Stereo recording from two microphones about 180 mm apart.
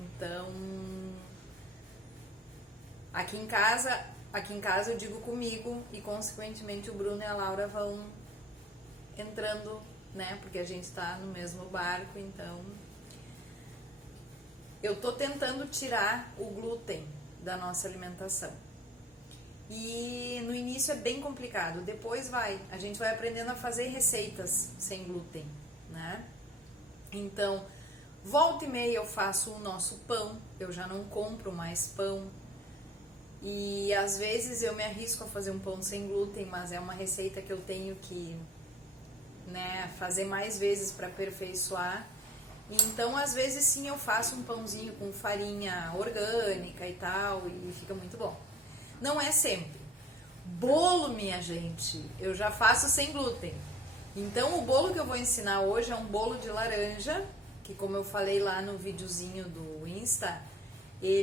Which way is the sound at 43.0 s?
15° left (ahead or behind).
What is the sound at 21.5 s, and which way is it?
A woman's voice, 15° left (ahead or behind).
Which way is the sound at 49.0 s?
15° left (ahead or behind).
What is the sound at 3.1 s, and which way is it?
A woman's voice, 15° left (ahead or behind).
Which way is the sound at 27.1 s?
15° left (ahead or behind).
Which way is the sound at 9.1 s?
15° left (ahead or behind).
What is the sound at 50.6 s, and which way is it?
A woman's voice, 15° left (ahead or behind).